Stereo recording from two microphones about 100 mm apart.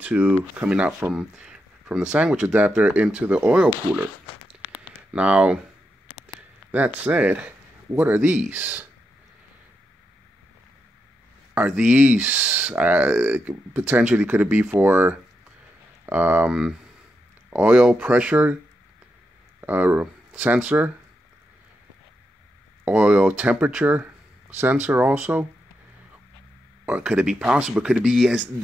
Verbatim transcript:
to coming out from from the sandwich adapter into the oil cooler. Now, that said, what are these? Are these uh, potentially, could it be for um, oil pressure uh, sensor, oil temperature sensor also? Or could it be possible? Could it be as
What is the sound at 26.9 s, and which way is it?
Speech, 15° right (ahead or behind).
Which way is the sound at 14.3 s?
20° right (ahead or behind).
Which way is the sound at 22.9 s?
10° right (ahead or behind).